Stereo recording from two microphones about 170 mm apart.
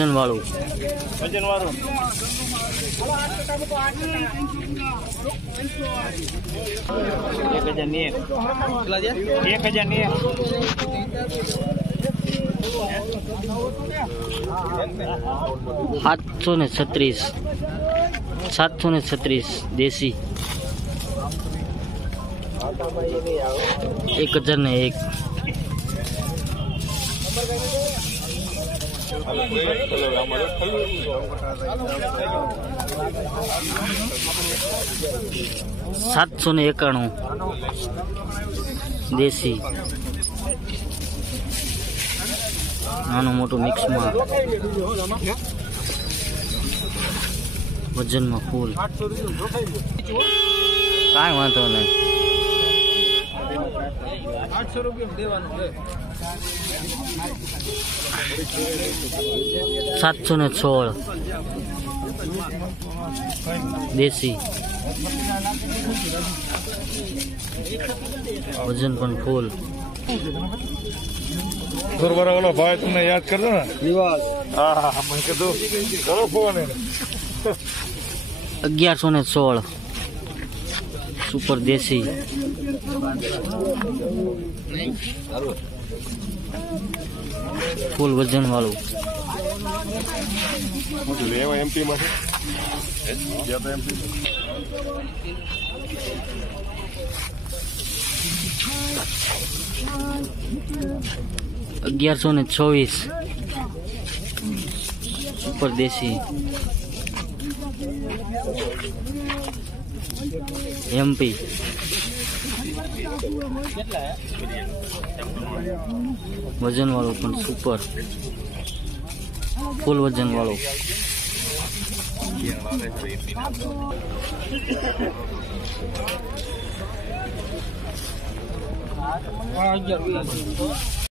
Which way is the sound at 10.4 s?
75° left (ahead or behind).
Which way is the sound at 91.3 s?
40° left (ahead or behind).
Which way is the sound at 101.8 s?
5° right (ahead or behind).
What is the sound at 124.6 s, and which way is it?
Speech, 40° right (ahead or behind).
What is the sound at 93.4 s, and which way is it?
Speech, 20° left (ahead or behind).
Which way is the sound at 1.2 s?
40° left (ahead or behind).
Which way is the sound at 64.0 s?
5° right (ahead or behind).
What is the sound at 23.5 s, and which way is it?
Speech, 40° right (ahead or behind).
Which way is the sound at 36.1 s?
10° right (ahead or behind).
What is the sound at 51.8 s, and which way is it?
Vehicle, 45° left (ahead or behind).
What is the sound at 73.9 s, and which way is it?
Speech, 40° left (ahead or behind).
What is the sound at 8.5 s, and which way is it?
Speech, 40° left (ahead or behind).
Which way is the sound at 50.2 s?
20° left (ahead or behind).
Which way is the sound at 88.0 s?
15° right (ahead or behind).